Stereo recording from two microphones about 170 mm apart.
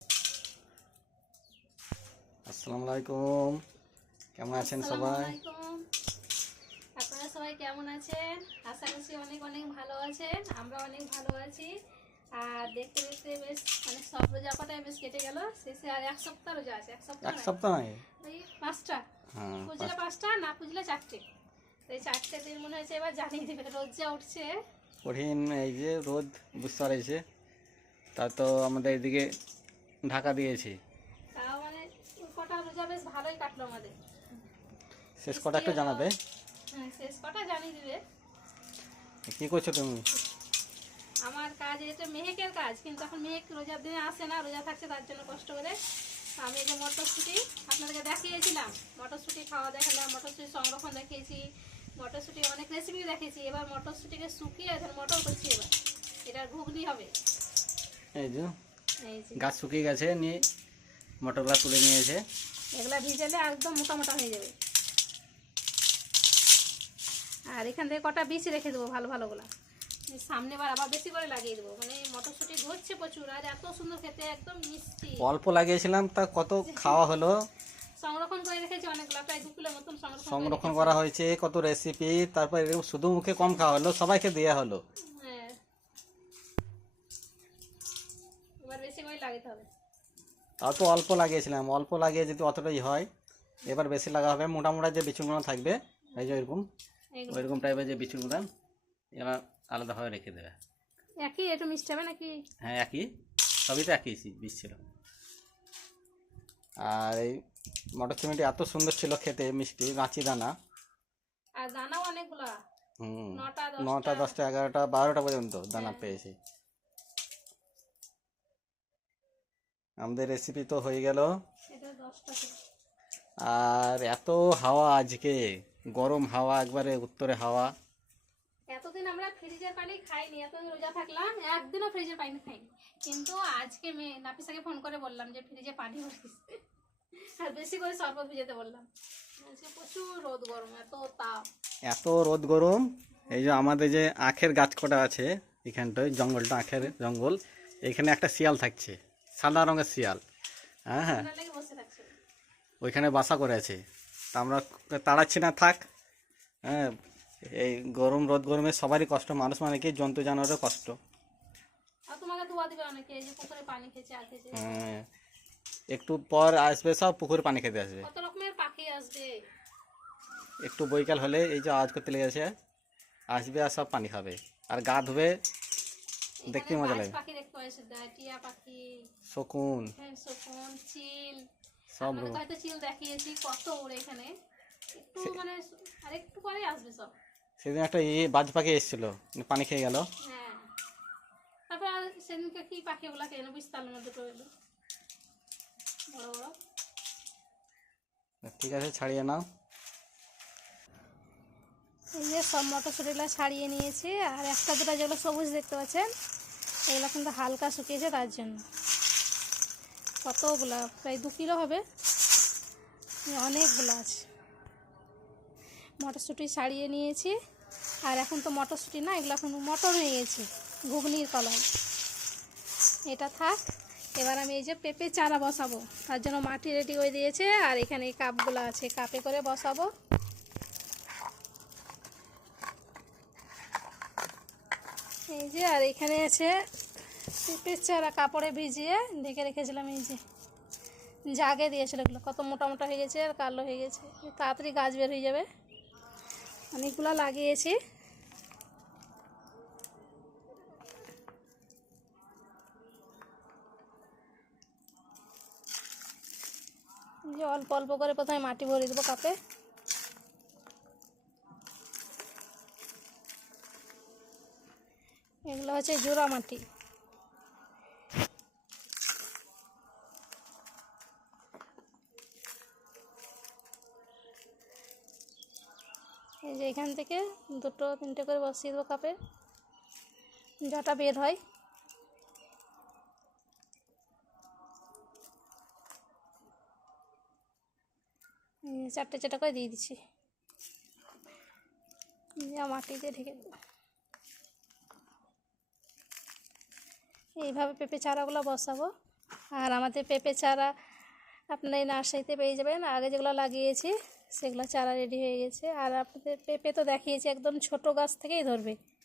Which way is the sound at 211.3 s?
Centre (ahead or behind).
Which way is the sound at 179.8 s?
10° right (ahead or behind).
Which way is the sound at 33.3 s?
10° left (ahead or behind).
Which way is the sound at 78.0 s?
5° left (ahead or behind).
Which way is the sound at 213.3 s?
5° right (ahead or behind).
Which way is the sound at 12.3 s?
5° left (ahead or behind).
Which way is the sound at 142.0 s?
5° right (ahead or behind).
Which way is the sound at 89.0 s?
Centre (ahead or behind).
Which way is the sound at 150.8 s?
10° right (ahead or behind).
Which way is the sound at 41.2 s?
5° left (ahead or behind).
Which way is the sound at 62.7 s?
10° right (ahead or behind).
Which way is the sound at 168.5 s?
40° right (ahead or behind).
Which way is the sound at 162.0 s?
Centre (ahead or behind).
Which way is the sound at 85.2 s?
5° left (ahead or behind).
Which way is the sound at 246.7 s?
10° left (ahead or behind).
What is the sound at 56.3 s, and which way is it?
Speech, centre (ahead or behind).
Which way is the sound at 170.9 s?
5° right (ahead or behind).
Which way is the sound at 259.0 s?
15° right (ahead or behind).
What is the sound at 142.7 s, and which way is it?
Speech, 10° right (ahead or behind).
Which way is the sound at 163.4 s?
Centre (ahead or behind).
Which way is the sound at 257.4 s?
5° right (ahead or behind).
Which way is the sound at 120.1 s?
15° right (ahead or behind).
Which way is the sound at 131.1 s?
25° left (ahead or behind).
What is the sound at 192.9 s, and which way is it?
Speech, centre (ahead or behind).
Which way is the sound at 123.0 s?
5° right (ahead or behind).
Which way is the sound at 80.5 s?
10° right (ahead or behind).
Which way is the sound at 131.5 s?
10° left (ahead or behind).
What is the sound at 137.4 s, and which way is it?
A woman's voice, 5° right (ahead or behind).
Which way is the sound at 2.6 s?
Centre (ahead or behind).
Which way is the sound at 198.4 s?
5° right (ahead or behind).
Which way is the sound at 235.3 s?
5° left (ahead or behind).